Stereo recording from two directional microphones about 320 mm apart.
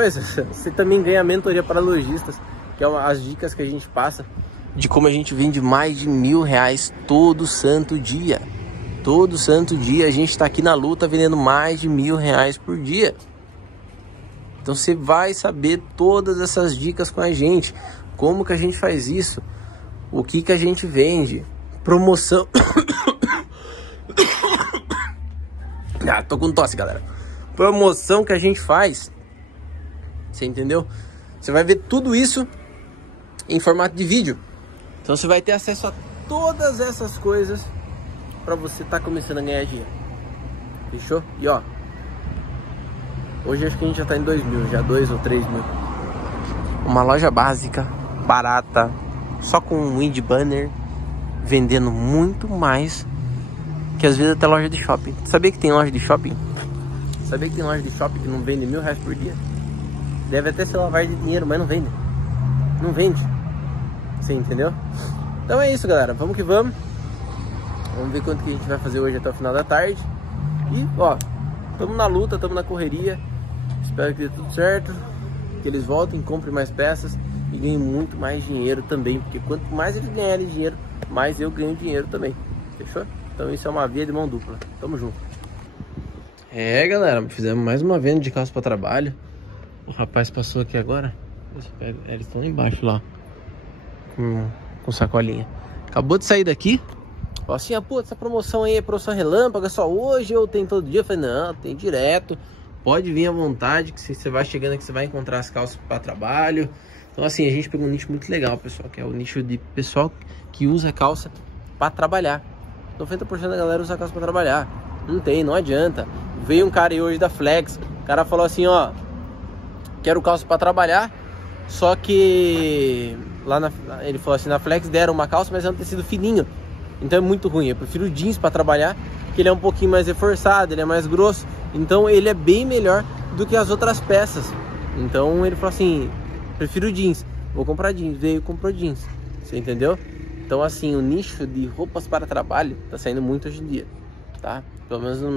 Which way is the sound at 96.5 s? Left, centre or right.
Right.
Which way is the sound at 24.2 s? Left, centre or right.
Right.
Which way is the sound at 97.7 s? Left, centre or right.
Centre.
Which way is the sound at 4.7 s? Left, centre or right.
Right.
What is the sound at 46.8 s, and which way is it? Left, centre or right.
Speech, centre.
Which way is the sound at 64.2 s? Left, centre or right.
Centre.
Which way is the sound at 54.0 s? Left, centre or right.
Centre.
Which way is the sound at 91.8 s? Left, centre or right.
Right.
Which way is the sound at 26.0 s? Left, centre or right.
Centre.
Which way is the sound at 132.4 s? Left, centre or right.
Centre.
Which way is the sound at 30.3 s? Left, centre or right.
Centre.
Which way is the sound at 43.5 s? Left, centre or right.
Centre.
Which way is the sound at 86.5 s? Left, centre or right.
Centre.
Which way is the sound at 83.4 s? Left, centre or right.
Centre.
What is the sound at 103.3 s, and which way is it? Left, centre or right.
Speech, centre.